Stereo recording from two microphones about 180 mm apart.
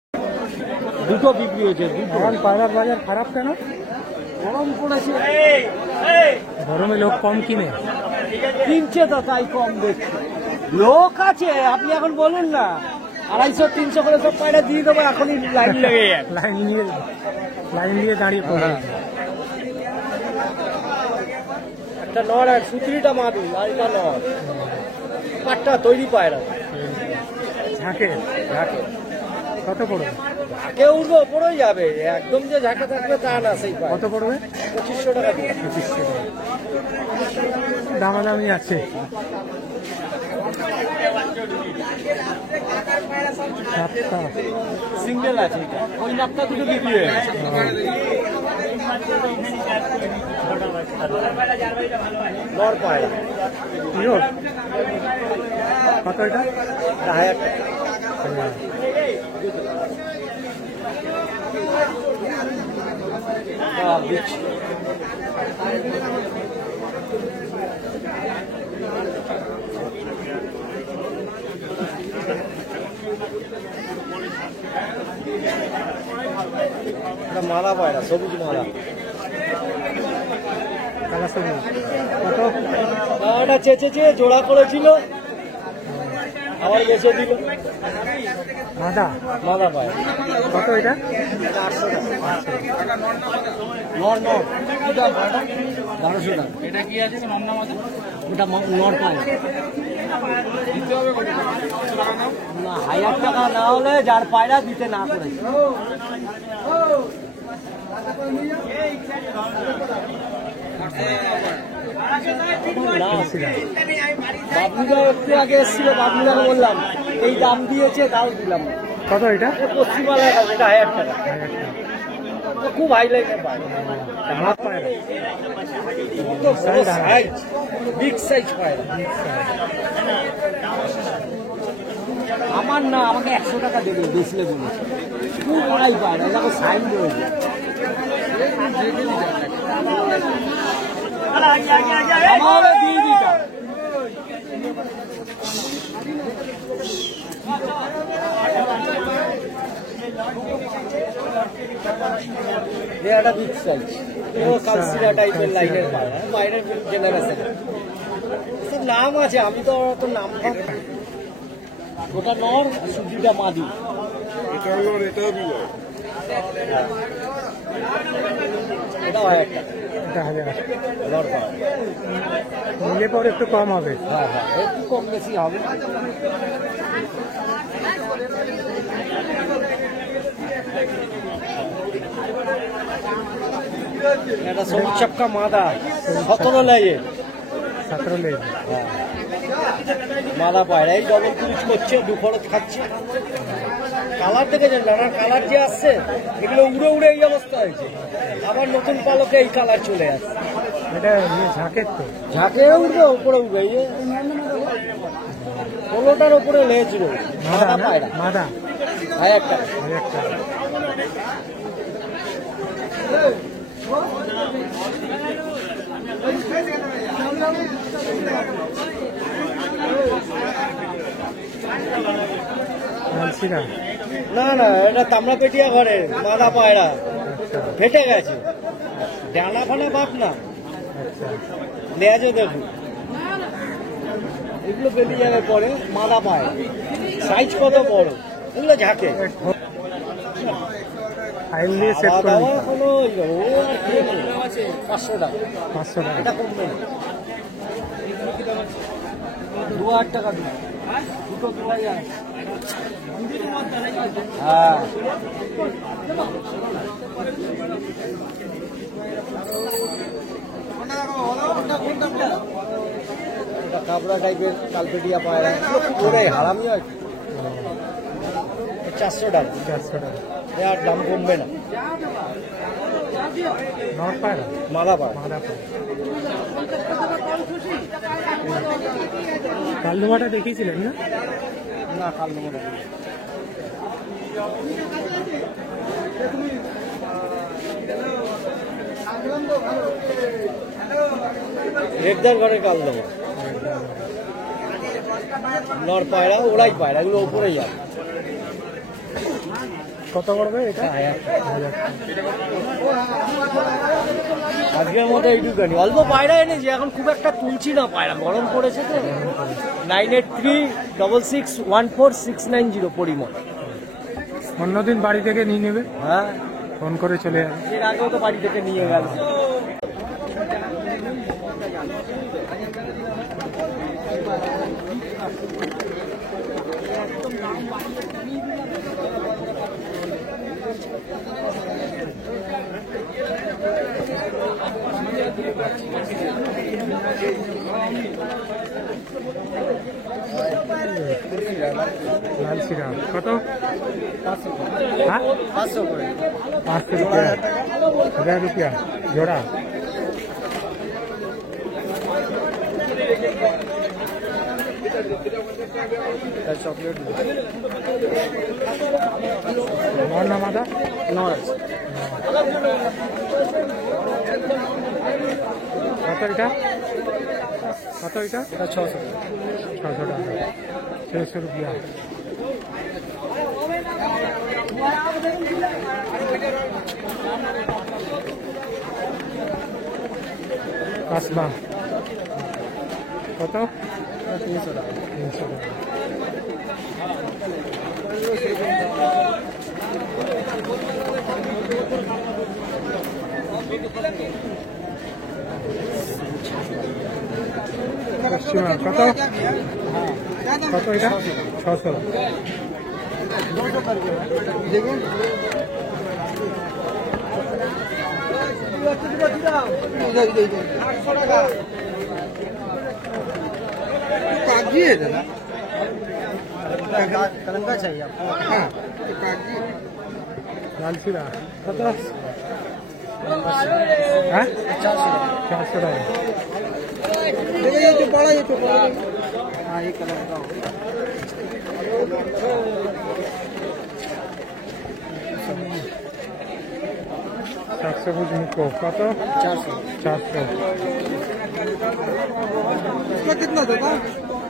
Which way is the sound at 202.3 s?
25° left (ahead or behind).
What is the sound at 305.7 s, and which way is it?
A man's voice, 5° right (ahead or behind).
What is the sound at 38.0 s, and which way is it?
Speech, 20° left (ahead or behind).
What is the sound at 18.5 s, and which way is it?
A man's voice, centre (ahead or behind).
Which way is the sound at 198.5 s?
55° left (ahead or behind).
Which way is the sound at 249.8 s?
25° right (ahead or behind).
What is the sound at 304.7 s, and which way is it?
A man's voice, 35° left (ahead or behind).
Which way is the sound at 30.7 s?
Centre (ahead or behind).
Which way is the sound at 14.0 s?
5° left (ahead or behind).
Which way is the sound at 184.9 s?
5° left (ahead or behind).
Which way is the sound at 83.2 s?
30° left (ahead or behind).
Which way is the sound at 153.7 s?
30° left (ahead or behind).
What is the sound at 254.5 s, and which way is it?
Speech, 15° right (ahead or behind).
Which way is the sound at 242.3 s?
35° left (ahead or behind).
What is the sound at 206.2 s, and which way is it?
Speech, 30° left (ahead or behind).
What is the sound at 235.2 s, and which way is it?
Speech, 35° left (ahead or behind).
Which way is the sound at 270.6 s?
45° left (ahead or behind).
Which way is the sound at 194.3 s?
50° left (ahead or behind).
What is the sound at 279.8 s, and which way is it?
Speech, 30° left (ahead or behind).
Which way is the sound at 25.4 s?
10° left (ahead or behind).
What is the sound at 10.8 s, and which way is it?
A man's voice, 15° left (ahead or behind).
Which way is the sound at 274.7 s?
40° left (ahead or behind).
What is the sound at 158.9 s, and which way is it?
Speech, 45° left (ahead or behind).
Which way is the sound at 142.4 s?
25° right (ahead or behind).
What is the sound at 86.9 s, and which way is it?
A man's voice, 35° left (ahead or behind).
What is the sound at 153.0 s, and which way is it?
A man's voice, 15° left (ahead or behind).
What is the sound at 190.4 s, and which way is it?
Speech, 30° left (ahead or behind).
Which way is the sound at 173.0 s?
20° left (ahead or behind).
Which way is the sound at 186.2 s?
30° left (ahead or behind).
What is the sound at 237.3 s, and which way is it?
A man's voice, 35° left (ahead or behind).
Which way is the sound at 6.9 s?
30° left (ahead or behind).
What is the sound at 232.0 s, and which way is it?
Speech, 45° left (ahead or behind).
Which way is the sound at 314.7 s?
5° right (ahead or behind).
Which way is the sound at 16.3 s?
20° left (ahead or behind).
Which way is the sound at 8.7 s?
5° left (ahead or behind).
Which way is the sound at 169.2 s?
30° left (ahead or behind).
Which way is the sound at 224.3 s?
15° left (ahead or behind).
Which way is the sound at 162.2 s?
35° left (ahead or behind).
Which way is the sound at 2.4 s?
25° left (ahead or behind).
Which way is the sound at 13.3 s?
10° right (ahead or behind).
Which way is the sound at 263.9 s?
20° left (ahead or behind).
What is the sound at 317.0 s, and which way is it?
Speech, 10° right (ahead or behind).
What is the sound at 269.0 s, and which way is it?
Speech, 45° left (ahead or behind).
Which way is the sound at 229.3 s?
40° left (ahead or behind).